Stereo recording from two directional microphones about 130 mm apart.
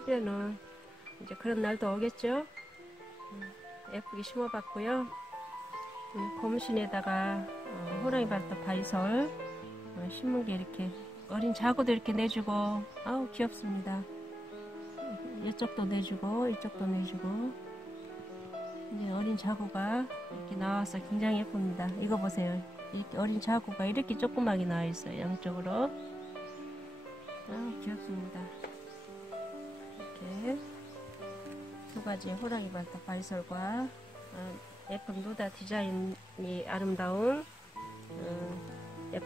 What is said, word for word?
이제는 이제 그런 날도 오겠죠. 예쁘게 심어봤고요. 고무신에다가 어, 호랑이 발톱 바이솔 어, 심은 게 이렇게 어린 자구도 이렇게 내주고 아우 귀엽습니다. 이쪽도 내주고 이쪽도 내주고 이제 어린 자구가 이렇게 나와서 굉장히 예쁩니다. 이거 보세요. 이렇게 어린 자구가 이렇게 조그맣게 나와 있어요. 양쪽으로 아우 귀엽습니다. 이렇게 두 가지 호랑이 발톱 바이솔과 어, 예쁜 누다 디자인이 아름다운 어, 예쁜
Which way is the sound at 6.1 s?
5° left (ahead or behind).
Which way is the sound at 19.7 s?
10° left (ahead or behind).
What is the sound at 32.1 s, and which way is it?
Speech, 30° left (ahead or behind).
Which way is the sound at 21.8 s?
20° left (ahead or behind).